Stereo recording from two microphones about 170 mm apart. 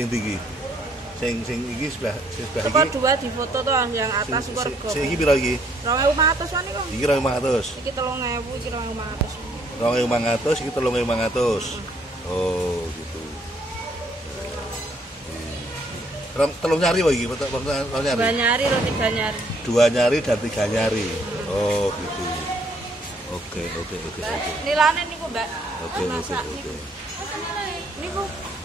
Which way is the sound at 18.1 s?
10° right (ahead or behind).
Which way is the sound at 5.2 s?
Centre (ahead or behind).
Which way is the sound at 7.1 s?
Centre (ahead or behind).